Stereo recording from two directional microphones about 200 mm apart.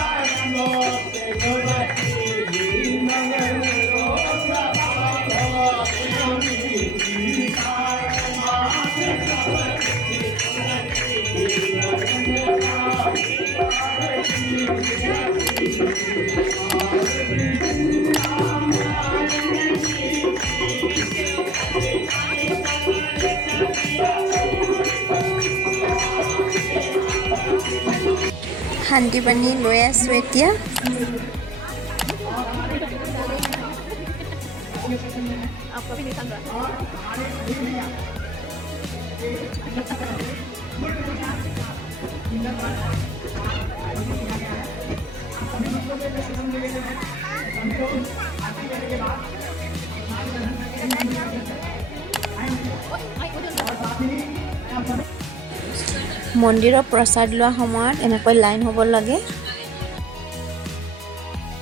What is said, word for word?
শান্তি পানী লৈ আছোঁ এতিয়া। মন্দিৰৰ প্ৰসাদ লোৱা সময়ত এনেকৈ লাইন হ'ব লাগে।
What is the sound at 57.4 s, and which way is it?
Speech, 15° right (ahead or behind).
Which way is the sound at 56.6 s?
25° right (ahead or behind).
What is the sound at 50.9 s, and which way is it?
Music, centre (ahead or behind).